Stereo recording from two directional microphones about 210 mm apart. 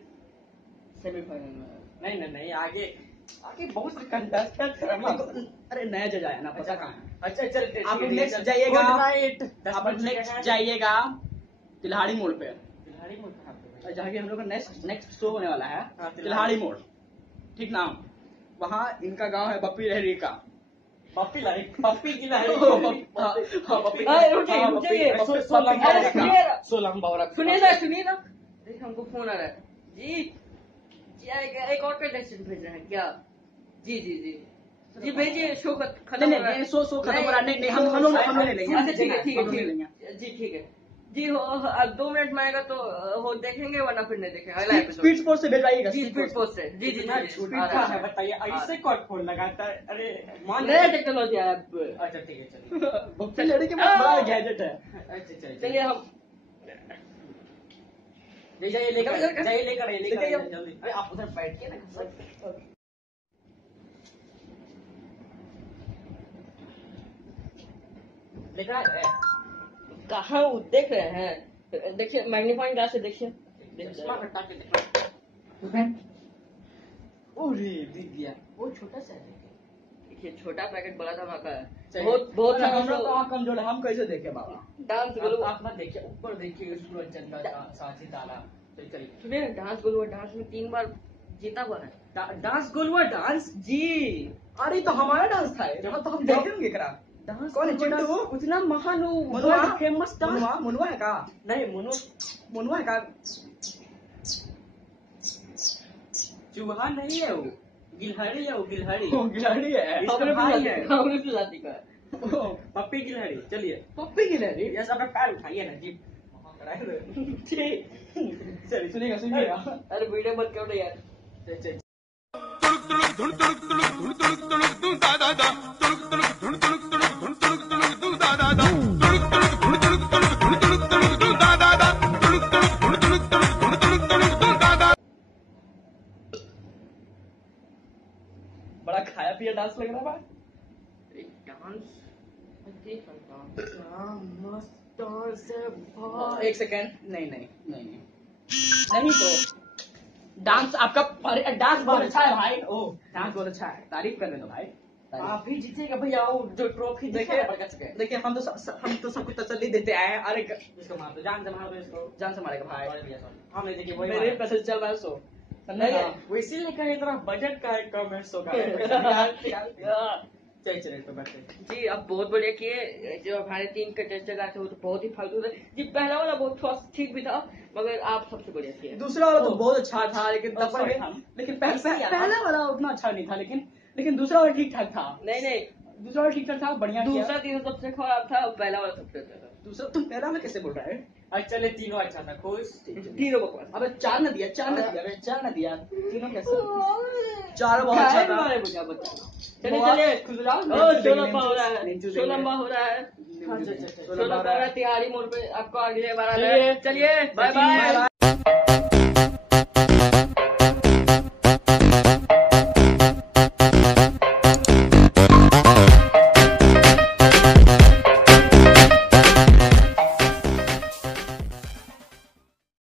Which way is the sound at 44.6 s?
15° right (ahead or behind).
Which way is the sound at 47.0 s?
10° left (ahead or behind).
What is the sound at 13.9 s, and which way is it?
A woman's voice, 5° left (ahead or behind).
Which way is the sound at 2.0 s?
15° left (ahead or behind).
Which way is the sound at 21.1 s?
15° left (ahead or behind).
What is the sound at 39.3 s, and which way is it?
A woman's voice, centre (ahead or behind).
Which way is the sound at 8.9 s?
15° left (ahead or behind).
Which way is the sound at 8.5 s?
Centre (ahead or behind).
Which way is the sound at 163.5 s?
15° left (ahead or behind).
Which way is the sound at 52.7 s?
Centre (ahead or behind).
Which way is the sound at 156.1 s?
15° left (ahead or behind).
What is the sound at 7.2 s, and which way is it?
Speech, 15° left (ahead or behind).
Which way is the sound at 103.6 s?
Centre (ahead or behind).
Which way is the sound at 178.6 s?
Centre (ahead or behind).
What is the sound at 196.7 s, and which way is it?
A woman's voice, 15° left (ahead or behind).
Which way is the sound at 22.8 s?
Centre (ahead or behind).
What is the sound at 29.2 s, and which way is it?
A man's voice, 10° right (ahead or behind).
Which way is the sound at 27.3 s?
10° right (ahead or behind).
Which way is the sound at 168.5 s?
Centre (ahead or behind).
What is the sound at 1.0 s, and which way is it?
A woman's voice, 5° right (ahead or behind).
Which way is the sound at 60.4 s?
10° left (ahead or behind).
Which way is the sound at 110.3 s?
10° left (ahead or behind).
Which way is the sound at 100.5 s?
Centre (ahead or behind).